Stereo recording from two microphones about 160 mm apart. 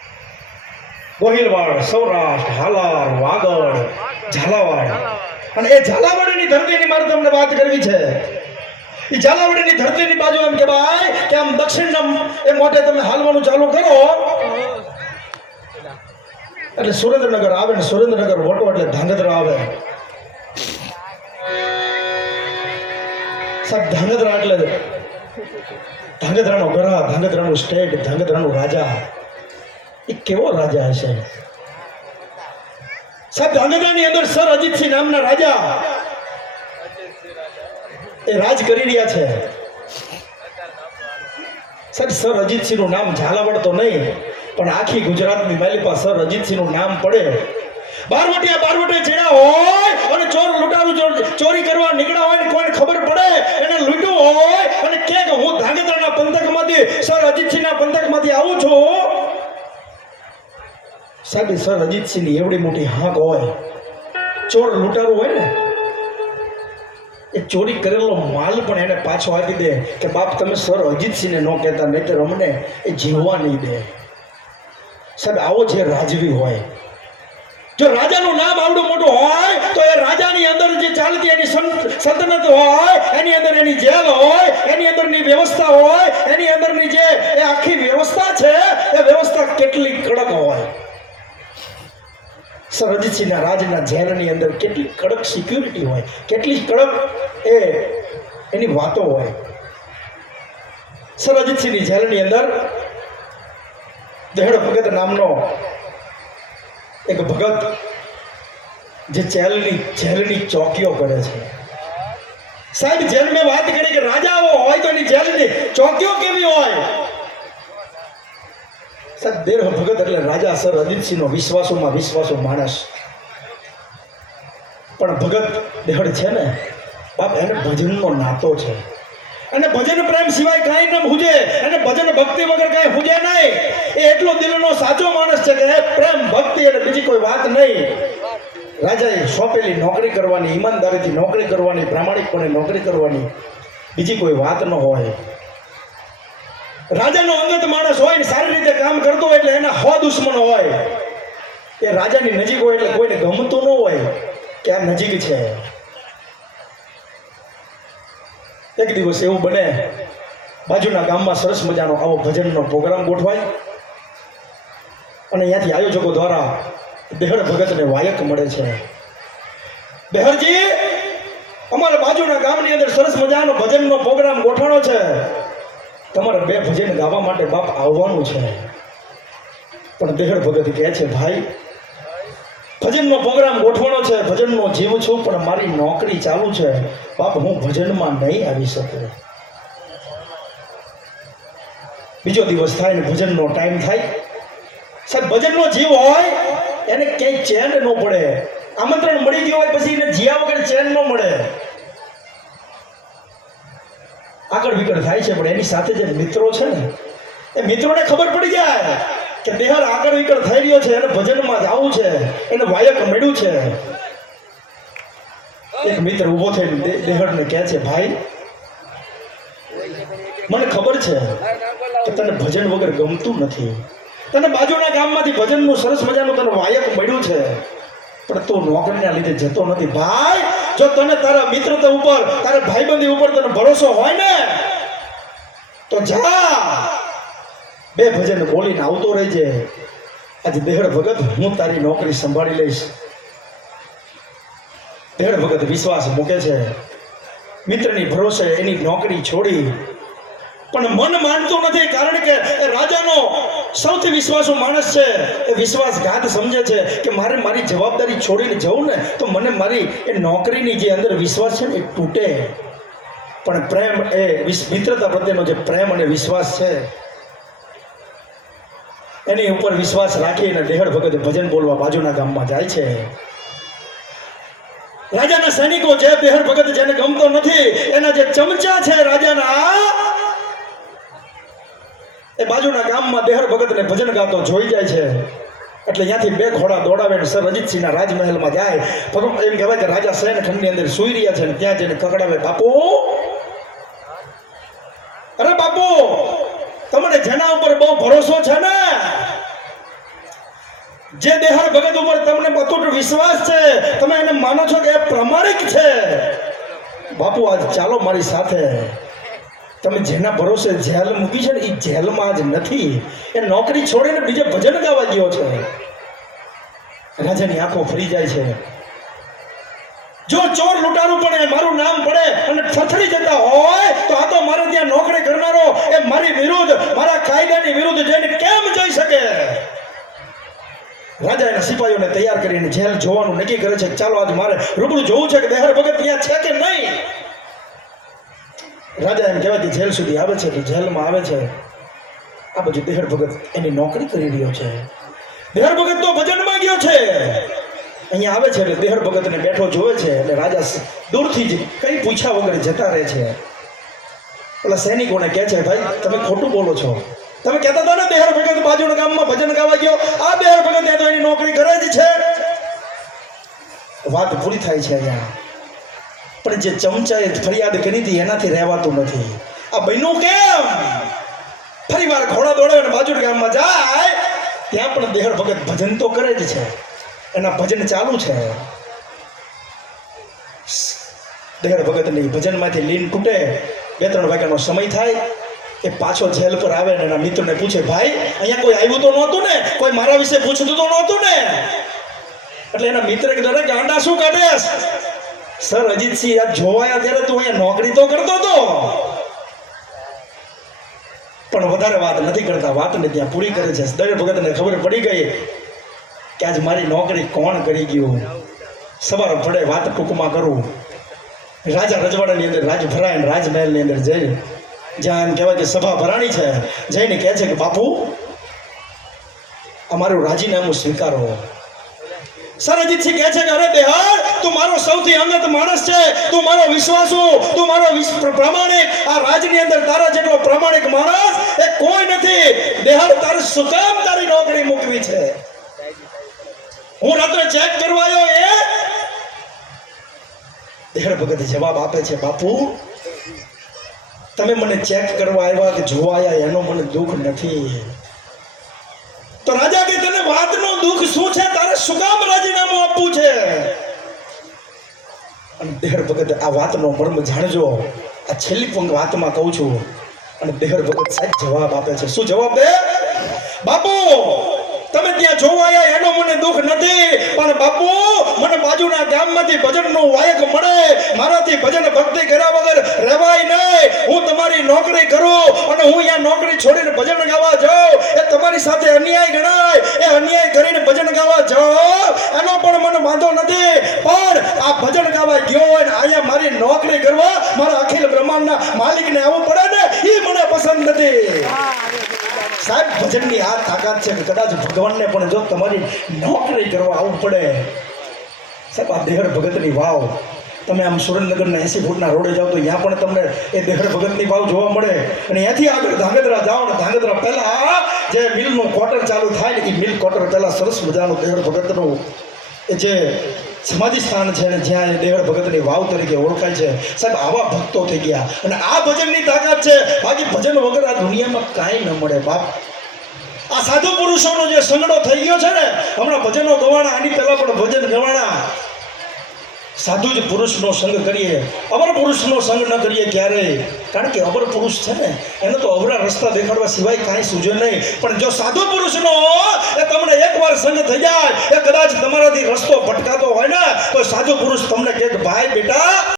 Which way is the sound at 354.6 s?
45° left (ahead or behind).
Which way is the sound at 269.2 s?
40° left (ahead or behind).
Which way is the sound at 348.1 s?
40° left (ahead or behind).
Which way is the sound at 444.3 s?
40° left (ahead or behind).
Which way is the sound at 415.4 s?
40° left (ahead or behind).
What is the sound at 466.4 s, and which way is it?
A man's voice, 40° left (ahead or behind).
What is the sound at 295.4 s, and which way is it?
A man's voice, 40° left (ahead or behind).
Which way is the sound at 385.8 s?
40° left (ahead or behind).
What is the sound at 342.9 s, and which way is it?
A man's voice, 40° left (ahead or behind).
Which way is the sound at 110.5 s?
35° left (ahead or behind).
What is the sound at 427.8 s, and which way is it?
A man's voice, 40° left (ahead or behind).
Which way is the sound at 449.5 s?
45° left (ahead or behind).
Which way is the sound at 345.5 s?
40° left (ahead or behind).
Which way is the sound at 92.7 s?
40° left (ahead or behind).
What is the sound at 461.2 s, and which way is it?
Speech, 75° right (ahead or behind).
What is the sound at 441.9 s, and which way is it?
A man's voice, 40° left (ahead or behind).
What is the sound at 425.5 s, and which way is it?
A man's voice, 40° left (ahead or behind).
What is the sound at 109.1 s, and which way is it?
A man's voice, 40° left (ahead or behind).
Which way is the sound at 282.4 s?
40° left (ahead or behind).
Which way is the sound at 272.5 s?
35° left (ahead or behind).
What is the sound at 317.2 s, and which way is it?
A man's voice, 40° left (ahead or behind).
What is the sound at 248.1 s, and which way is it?
A man's voice, 40° left (ahead or behind).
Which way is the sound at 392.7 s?
40° left (ahead or behind).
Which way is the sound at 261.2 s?
35° left (ahead or behind).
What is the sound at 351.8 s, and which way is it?
A man's voice, 45° left (ahead or behind).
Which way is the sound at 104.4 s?
40° left (ahead or behind).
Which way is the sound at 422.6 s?
40° left (ahead or behind).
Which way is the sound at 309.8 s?
40° left (ahead or behind).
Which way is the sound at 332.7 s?
45° left (ahead or behind).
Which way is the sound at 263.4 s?
35° left (ahead or behind).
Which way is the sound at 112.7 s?
45° left (ahead or behind).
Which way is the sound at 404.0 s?
40° left (ahead or behind).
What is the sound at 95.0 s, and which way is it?
A man's voice, 40° left (ahead or behind).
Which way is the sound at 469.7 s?
40° left (ahead or behind).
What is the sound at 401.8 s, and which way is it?
A man's voice, 40° left (ahead or behind).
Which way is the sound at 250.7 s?
40° left (ahead or behind).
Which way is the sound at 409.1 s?
40° left (ahead or behind).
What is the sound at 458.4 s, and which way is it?
A man's voice, 40° left (ahead or behind).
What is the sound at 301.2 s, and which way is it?
A man's voice, 45° left (ahead or behind).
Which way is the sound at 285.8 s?
40° left (ahead or behind).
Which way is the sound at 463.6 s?
40° left (ahead or behind).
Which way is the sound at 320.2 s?
40° left (ahead or behind).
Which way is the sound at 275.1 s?
35° left (ahead or behind).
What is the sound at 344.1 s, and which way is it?
A man's voice, 40° left (ahead or behind).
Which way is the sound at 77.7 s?
40° left (ahead or behind).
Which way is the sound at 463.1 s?
20° left (ahead or behind).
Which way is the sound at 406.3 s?
40° left (ahead or behind).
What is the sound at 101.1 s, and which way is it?
A man's voice, 40° left (ahead or behind).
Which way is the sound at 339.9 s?
40° left (ahead or behind).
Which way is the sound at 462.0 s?
40° left (ahead or behind).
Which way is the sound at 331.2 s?
45° left (ahead or behind).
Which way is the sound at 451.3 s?
45° left (ahead or behind).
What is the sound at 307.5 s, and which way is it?
A man's voice, 40° left (ahead or behind).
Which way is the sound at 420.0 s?
40° left (ahead or behind).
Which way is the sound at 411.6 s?
40° left (ahead or behind).